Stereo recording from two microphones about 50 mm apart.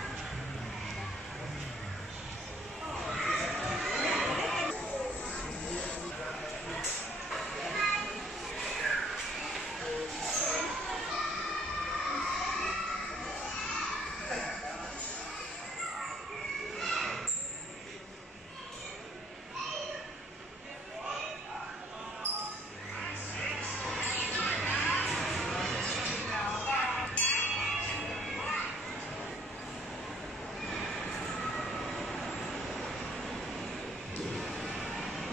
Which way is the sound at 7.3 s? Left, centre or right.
Centre.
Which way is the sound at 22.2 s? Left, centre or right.
Right.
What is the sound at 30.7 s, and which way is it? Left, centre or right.
Vehicle, centre.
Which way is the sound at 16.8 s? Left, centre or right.
Centre.